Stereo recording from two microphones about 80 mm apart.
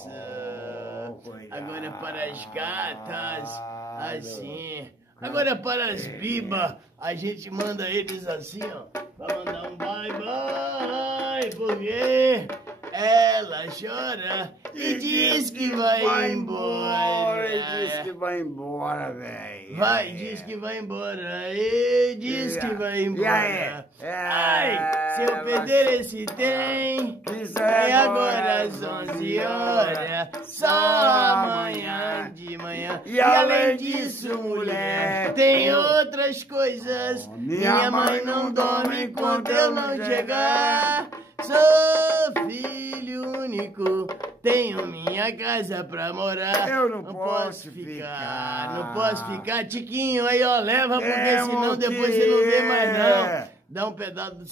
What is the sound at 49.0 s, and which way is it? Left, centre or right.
Speech, right.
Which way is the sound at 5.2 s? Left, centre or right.
Right.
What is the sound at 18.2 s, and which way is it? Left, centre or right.
Speech, left.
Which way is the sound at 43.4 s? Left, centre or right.
Right.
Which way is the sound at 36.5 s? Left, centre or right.
Right.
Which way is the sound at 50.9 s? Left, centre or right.
Left.